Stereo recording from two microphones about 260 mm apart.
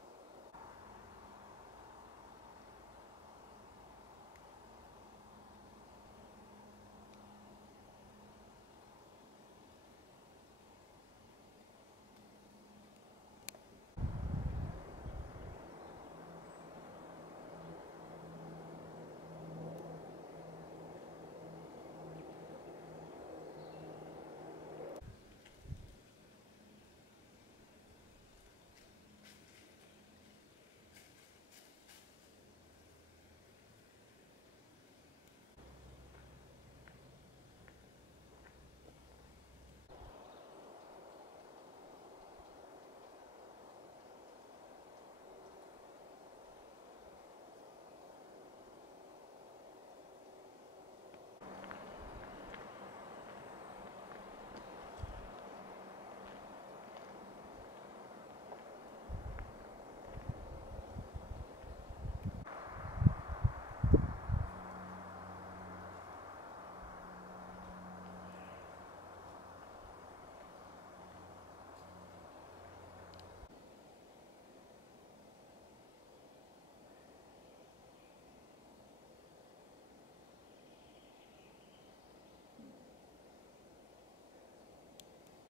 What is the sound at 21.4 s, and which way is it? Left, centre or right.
Vehicle, right.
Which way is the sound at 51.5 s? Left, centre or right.
Centre.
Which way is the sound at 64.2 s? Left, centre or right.
Centre.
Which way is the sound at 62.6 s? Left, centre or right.
Centre.